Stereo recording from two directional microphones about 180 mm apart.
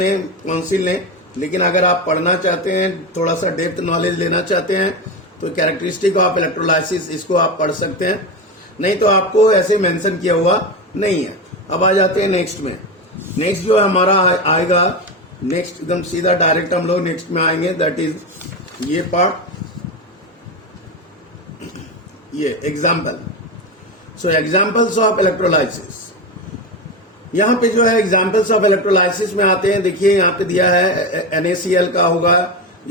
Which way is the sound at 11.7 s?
40° left (ahead or behind).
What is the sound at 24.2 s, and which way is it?
A man's voice, 45° left (ahead or behind).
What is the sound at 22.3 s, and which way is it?
A man's voice, 40° left (ahead or behind).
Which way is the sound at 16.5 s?
35° left (ahead or behind).